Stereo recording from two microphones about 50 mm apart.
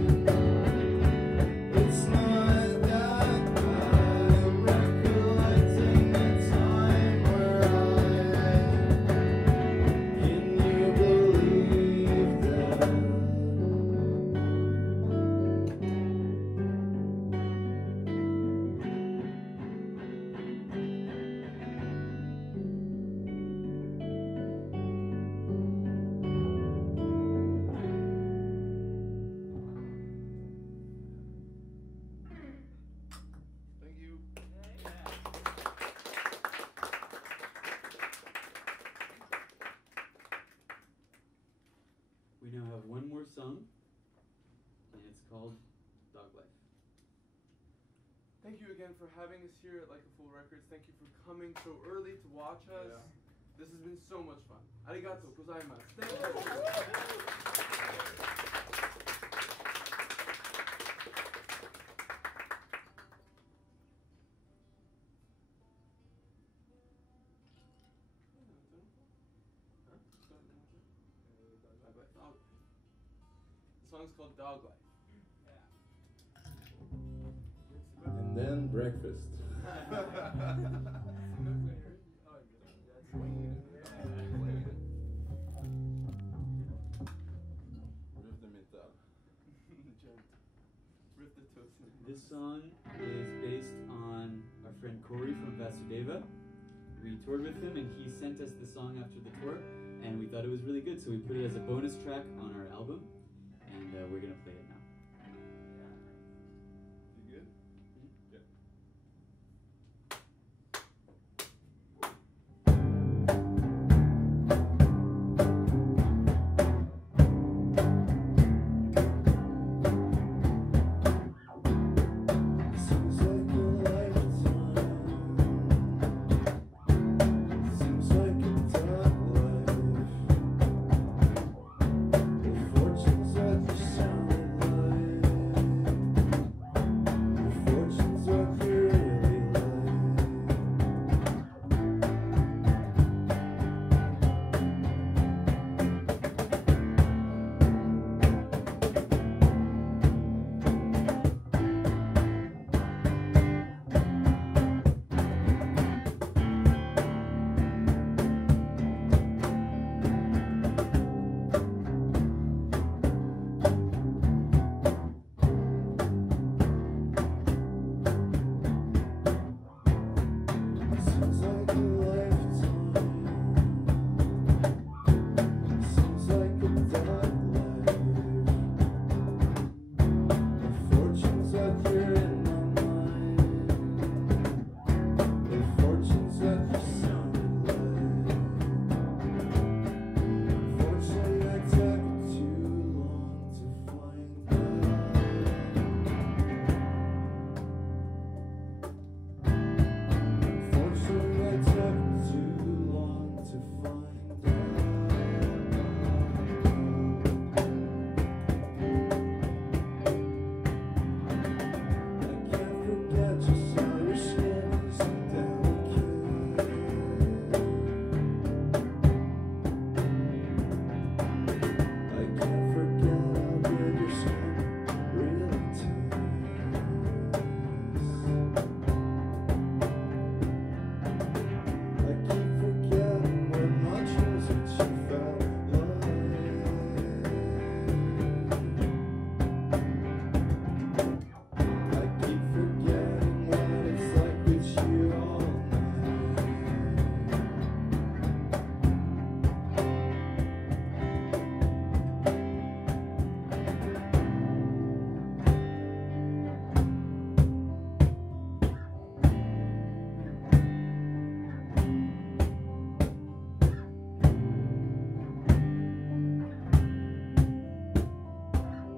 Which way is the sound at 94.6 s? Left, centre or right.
Left.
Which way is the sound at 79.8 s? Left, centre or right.
Centre.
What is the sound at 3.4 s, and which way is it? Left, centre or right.
Music, centre.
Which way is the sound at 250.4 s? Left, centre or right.
Centre.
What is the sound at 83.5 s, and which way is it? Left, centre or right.
Music, centre.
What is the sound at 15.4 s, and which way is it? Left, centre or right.
Music, centre.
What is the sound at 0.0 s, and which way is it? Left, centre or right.
Music, centre.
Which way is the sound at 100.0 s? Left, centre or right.
Left.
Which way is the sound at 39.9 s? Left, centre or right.
Left.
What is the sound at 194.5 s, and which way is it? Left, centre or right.
Music, centre.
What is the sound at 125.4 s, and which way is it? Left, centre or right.
Music, centre.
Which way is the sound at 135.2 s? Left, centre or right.
Centre.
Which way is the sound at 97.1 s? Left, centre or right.
Left.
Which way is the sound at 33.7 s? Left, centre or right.
Right.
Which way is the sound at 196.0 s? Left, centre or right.
Centre.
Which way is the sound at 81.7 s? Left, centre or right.
Centre.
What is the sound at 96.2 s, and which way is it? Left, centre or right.
Music, left.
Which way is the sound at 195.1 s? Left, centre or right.
Left.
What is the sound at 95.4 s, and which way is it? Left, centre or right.
Speech, left.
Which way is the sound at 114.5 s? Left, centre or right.
Centre.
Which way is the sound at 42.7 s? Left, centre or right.
Left.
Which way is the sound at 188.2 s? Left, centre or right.
Centre.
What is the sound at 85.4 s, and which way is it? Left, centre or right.
Music, left.